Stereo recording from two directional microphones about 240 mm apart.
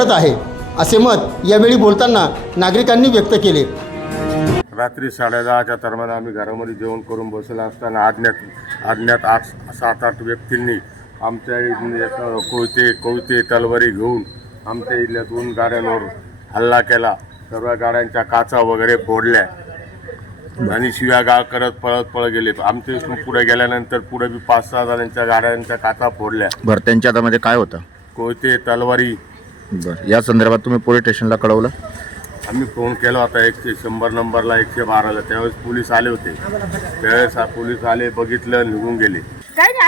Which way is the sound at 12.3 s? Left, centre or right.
Centre.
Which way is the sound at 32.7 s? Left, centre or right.
Centre.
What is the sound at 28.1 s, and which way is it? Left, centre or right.
Speech, centre.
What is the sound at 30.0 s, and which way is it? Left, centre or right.
Speech, centre.